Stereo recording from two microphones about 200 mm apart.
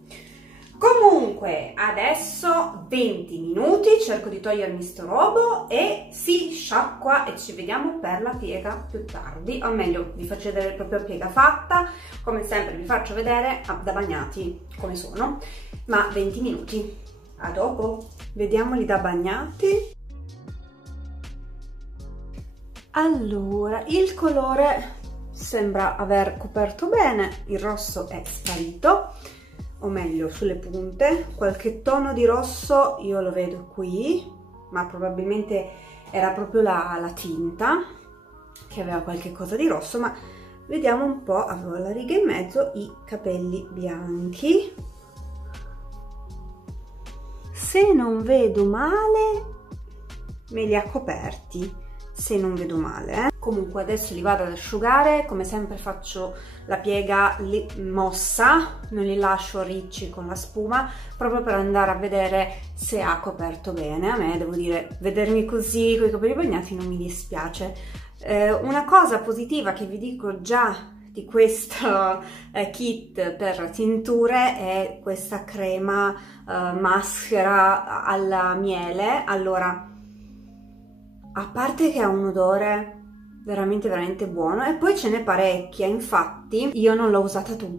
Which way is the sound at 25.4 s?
15° left (ahead or behind).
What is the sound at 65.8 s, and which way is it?
A woman's voice, 5° right (ahead or behind).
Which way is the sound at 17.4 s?
Centre (ahead or behind).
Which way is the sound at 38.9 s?
5° right (ahead or behind).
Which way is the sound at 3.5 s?
5° right (ahead or behind).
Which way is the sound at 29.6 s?
Centre (ahead or behind).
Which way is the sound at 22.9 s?
Centre (ahead or behind).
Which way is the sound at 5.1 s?
5° right (ahead or behind).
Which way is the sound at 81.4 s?
Centre (ahead or behind).